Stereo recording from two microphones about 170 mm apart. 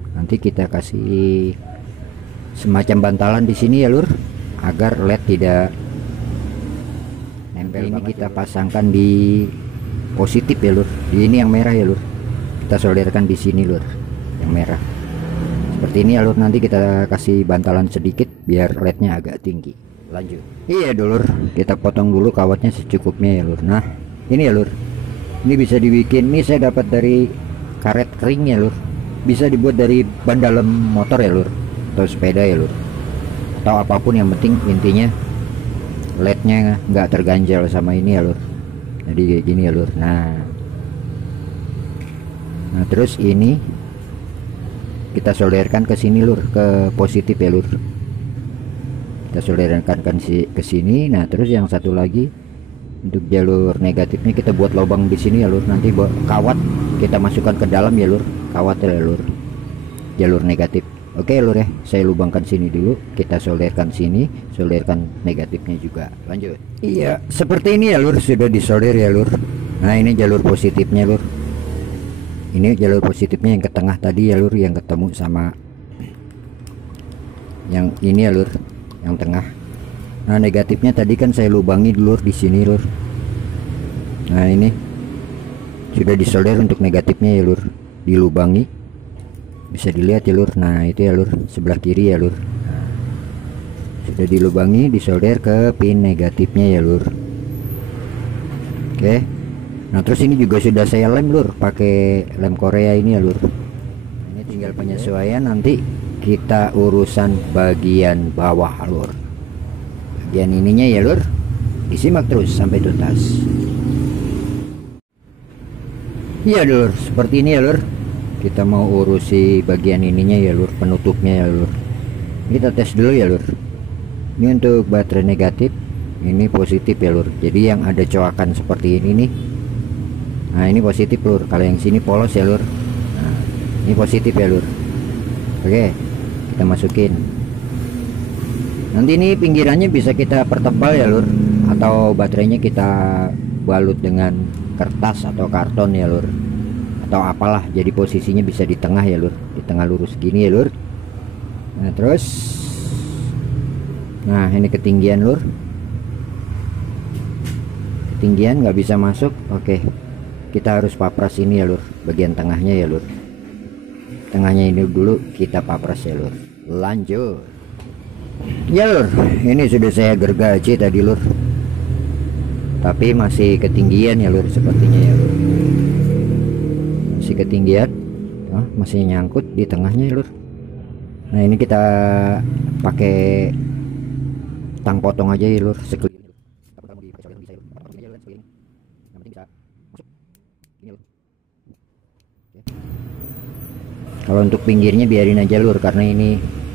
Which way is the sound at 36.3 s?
50° right (ahead or behind).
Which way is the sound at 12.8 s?
45° right (ahead or behind).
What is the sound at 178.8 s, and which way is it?
Speech, 40° right (ahead or behind).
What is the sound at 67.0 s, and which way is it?
Speech, 40° right (ahead or behind).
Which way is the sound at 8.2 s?
40° right (ahead or behind).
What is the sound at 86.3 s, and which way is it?
Speech, 50° right (ahead or behind).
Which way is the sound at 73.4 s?
45° right (ahead or behind).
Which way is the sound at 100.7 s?
45° right (ahead or behind).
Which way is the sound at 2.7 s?
45° right (ahead or behind).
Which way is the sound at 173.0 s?
45° right (ahead or behind).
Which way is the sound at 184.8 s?
40° right (ahead or behind).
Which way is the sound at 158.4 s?
40° right (ahead or behind).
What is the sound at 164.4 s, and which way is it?
Speech, 45° right (ahead or behind).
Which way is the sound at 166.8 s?
40° right (ahead or behind).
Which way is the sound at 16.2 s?
45° right (ahead or behind).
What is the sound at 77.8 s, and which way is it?
Speech, 45° right (ahead or behind).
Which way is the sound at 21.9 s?
45° right (ahead or behind).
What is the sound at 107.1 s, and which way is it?
Speech, 45° right (ahead or behind).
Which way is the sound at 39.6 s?
45° right (ahead or behind).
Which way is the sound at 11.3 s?
45° right (ahead or behind).